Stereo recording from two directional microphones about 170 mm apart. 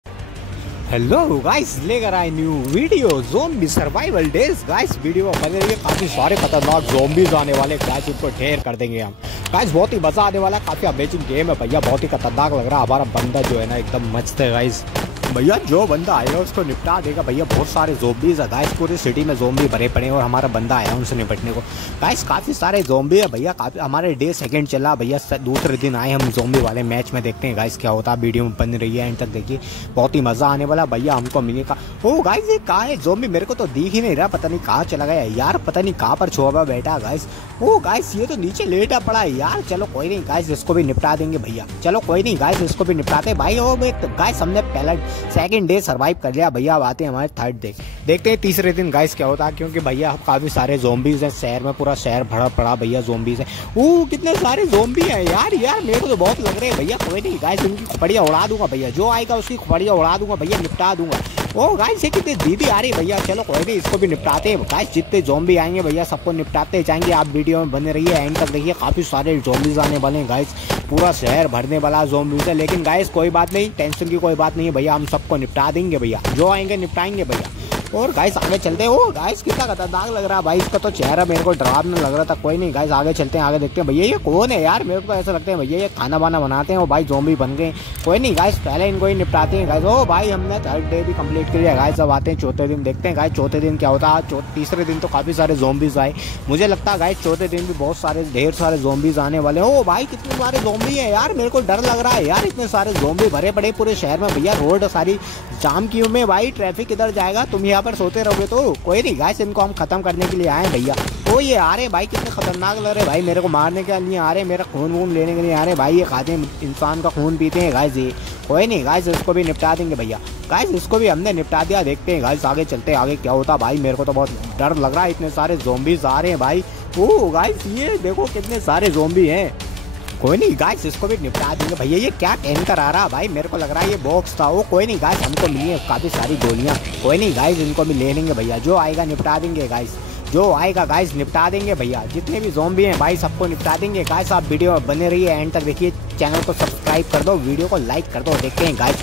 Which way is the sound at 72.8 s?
40° left (ahead or behind).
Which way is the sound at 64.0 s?
50° left (ahead or behind).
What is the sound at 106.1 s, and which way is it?
Speech, 45° left (ahead or behind).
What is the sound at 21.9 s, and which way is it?
Speech, 45° left (ahead or behind).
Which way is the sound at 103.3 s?
45° left (ahead or behind).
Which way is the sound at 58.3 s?
45° left (ahead or behind).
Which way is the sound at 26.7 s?
50° left (ahead or behind).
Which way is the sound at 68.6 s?
45° left (ahead or behind).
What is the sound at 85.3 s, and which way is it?
Speech, 40° left (ahead or behind).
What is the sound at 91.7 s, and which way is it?
Speech, 45° left (ahead or behind).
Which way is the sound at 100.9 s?
45° left (ahead or behind).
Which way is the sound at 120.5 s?
45° left (ahead or behind).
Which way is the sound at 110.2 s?
Centre (ahead or behind).